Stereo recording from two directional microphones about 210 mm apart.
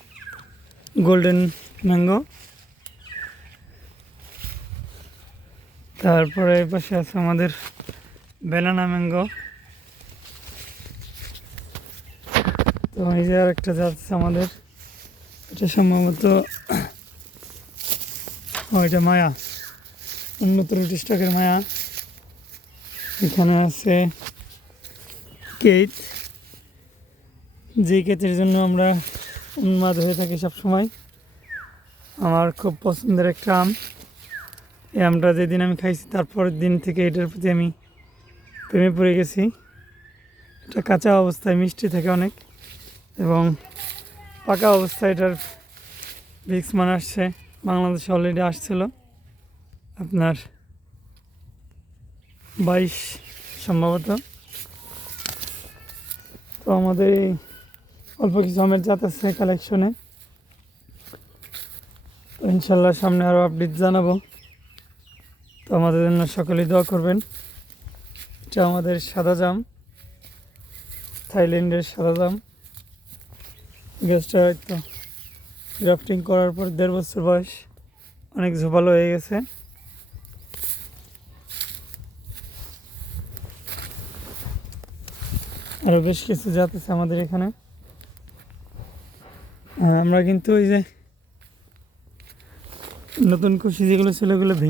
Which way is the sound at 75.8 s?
20° left (ahead or behind).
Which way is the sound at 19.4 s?
50° right (ahead or behind).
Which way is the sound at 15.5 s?
35° left (ahead or behind).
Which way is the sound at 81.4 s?
55° right (ahead or behind).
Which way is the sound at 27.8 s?
35° left (ahead or behind).